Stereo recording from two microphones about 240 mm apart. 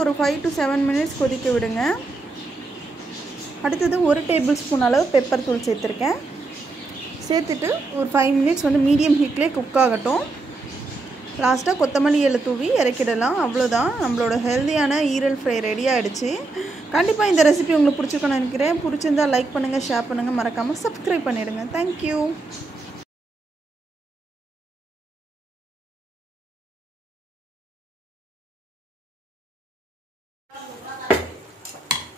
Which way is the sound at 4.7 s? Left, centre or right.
Centre.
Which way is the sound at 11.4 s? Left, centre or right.
Centre.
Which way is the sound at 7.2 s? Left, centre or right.
Centre.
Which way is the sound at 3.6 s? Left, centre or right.
Centre.